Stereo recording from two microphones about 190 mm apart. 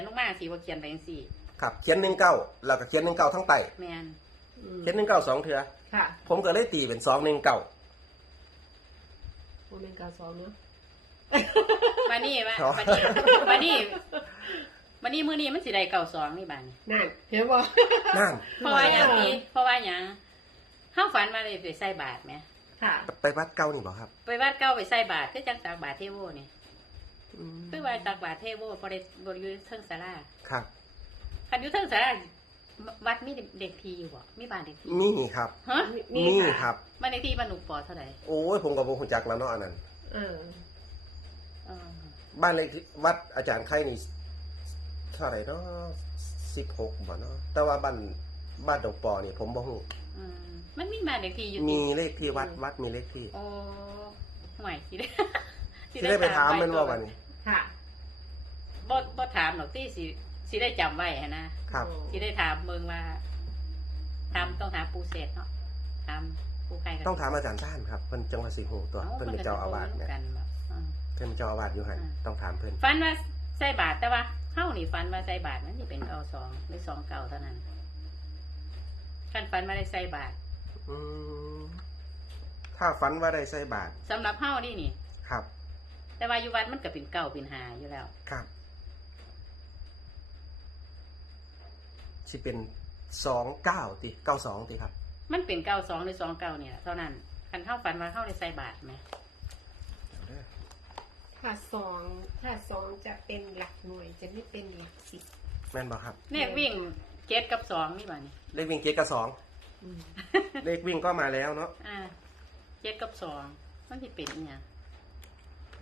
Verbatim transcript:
ลงมาสิว่าเขียนไปจังซี่ครับเขียนหนึ่งเก้าแล้วก็เขียนหนึ่งเก้าทั้งไตแม่นเขียนหนึ่งเก้าสองเถื่อค่ะผมก็เลยตีเป็นสองหนึ่งเก้าโมเมนต์การสองเนาะมานี่มามานี่มานี่มานี่มื้อนี้มันสิได้เก้าสองนี่บาดนี้นั่นเห็นบ่นั่นเพราะว่าหยังพี่เพราะว่าหยังเฮาฝันมาเลยไปใส่บาตรแหมค่ะไปวัดเก่านี่บ่ครับไปวัดเก่าไปใส่บาตรคือจังตักบาตรเทโวนี่อืมคือว่าตักบาตรเทโวบ่ได้บ่อยู่เทิงศาลาครับคันอยู่เทิงศาลาวัดมีเด็กทีอยู่บ่มีบ้านเด็กทีมีครับฮะมีครับบ้านเด็กทีบ้านหนุกปอเท่าไหร่โอ้ยผมก็บ่ฮู้จักแล้วเนาะอันนั้นเออเออบ้านเลขที่วัดอาจารย์ไข่นี่เท่าไหร่เนาะสิบหกบ่เนาะแต่ว่าบ้านบ้านดอกปอนี่ผมบ่ฮู้อืมมันมีบ้านเลขที่อยู่มีเลขที่วัดวัดมีเลขที่โอ้ห่วยสิได้สิได้ไปถามมันว่าบัดนี้ค่ะบ่บ่ถามหรอกที่สิสิได้จำไว้ฮะนะครับสิได้ถามเมืองว่าถามต้องถามปู่เศษเนาะถามปู่ไข่ต้องถามอาจารย์ต้านครับเพิ่นจังหวัดสิงห์โหตัวเพิ่นเป็นเจ้าอาวาสเนี่ยเพิ่นเป็นเจ้าอาวาสอยู่หั่นต้องถามเพิ่นฝันว่าใส่บาตรแต่ว่าเฮานี่ฝันว่าใส่บาตรมันสิเป็นเก้าสองหรือสองเก้าเท่านั้นคันฝันว่าได้ใส่บาตรอืมถ้าฝันว่าได้ใส่บาตรสำหรับเฮานี่นี่ครับแต่ว่าอยู่วัดมันก็เป็นเก้าเป็นห้าอยู่แล้วครับสิเป็นสองเก้าติเก้าสองติครับมันเป็นเก้าสองหรือสองเก้าเนี่ยเท่านั้นคันเข้าฝันมาเข้าในใส่บาตรไหมถ้าสองถ้าสองจะเป็นหลักหน่วยจะไม่เป็นหลักสิบแม่นบ่ครับเลขวิ่งเจ็ดกับสองนี่บ่นี่เลขวิ่งเจ็ดกับสองเลขวิ่งก็มาแล้วเนาะอ่าเจ็ดกับสองมันจะเป็นเนี่ย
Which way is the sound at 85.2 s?
15° left (ahead or behind).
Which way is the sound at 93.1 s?
15° left (ahead or behind).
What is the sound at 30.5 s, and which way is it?
A man's voice, 15° left (ahead or behind).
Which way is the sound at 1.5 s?
15° left (ahead or behind).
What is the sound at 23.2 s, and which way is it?
A man's voice, 15° left (ahead or behind).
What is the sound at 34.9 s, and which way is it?
A man's voice, 15° left (ahead or behind).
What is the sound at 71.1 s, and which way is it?
A man's voice, 15° left (ahead or behind).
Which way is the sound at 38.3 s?
15° left (ahead or behind).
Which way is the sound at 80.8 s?
15° left (ahead or behind).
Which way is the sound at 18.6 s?
Centre (ahead or behind).